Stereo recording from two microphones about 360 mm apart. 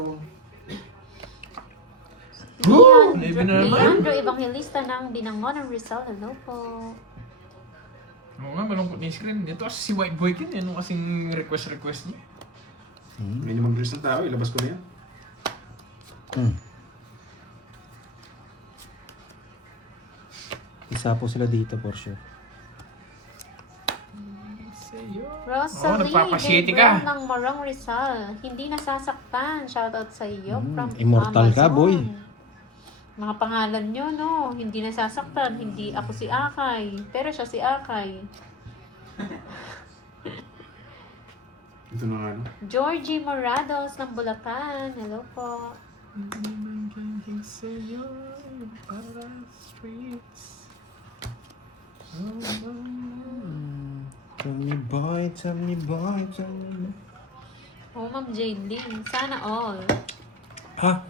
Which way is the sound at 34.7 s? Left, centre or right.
Centre.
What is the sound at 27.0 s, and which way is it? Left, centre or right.
A woman's voice, centre.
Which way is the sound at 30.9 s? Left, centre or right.
Centre.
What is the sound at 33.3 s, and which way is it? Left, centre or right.
A woman's voice, centre.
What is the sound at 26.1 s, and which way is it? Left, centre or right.
A woman's voice, centre.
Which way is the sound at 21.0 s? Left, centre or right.
Centre.